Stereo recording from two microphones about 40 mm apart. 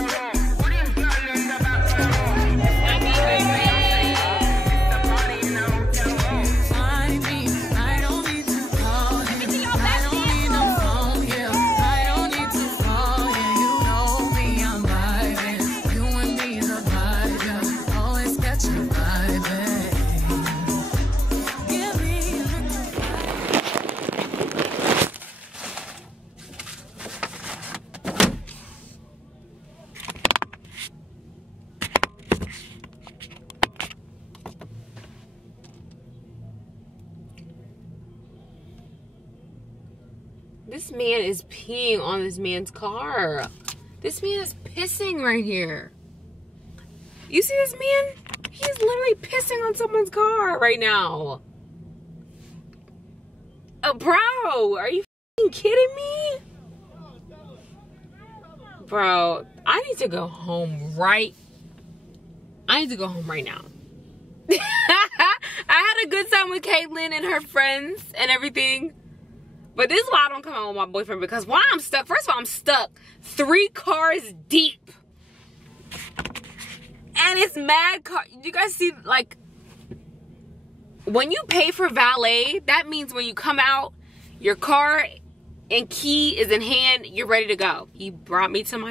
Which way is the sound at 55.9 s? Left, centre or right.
Right.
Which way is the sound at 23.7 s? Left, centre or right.
Right.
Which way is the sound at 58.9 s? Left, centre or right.
Right.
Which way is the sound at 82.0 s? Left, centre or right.
Centre.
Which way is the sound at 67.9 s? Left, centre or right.
Centre.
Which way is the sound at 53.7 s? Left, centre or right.
Right.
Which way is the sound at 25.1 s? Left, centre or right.
Right.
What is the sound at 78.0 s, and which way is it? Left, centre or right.
Speech, right.